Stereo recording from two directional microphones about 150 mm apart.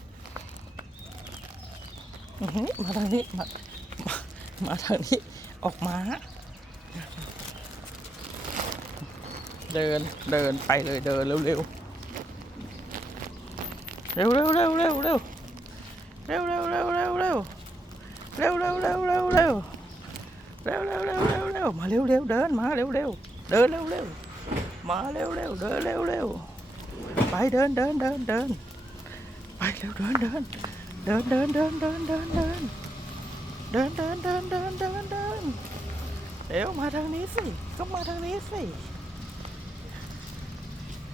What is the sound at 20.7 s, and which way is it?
Roaring cats, 5° left (ahead or behind).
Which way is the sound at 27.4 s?
20° left (ahead or behind).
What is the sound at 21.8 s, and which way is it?
Speech, 5° left (ahead or behind).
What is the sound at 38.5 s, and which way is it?
Speech, centre (ahead or behind).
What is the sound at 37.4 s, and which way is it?
Speech, 60° right (ahead or behind).